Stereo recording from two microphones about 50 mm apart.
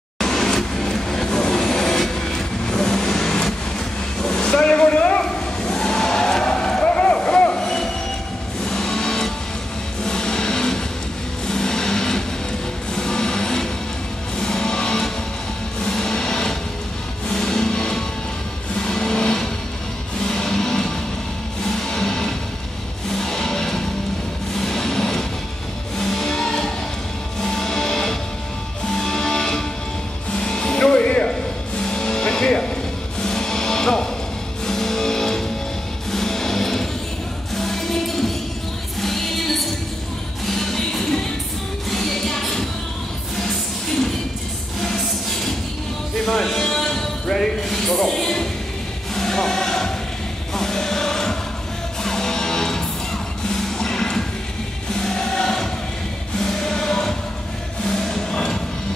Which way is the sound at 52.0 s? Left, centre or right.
Centre.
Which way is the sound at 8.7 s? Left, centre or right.
Centre.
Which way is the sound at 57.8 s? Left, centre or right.
Centre.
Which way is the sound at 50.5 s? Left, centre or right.
Centre.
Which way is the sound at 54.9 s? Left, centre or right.
Centre.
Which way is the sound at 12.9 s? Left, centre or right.
Centre.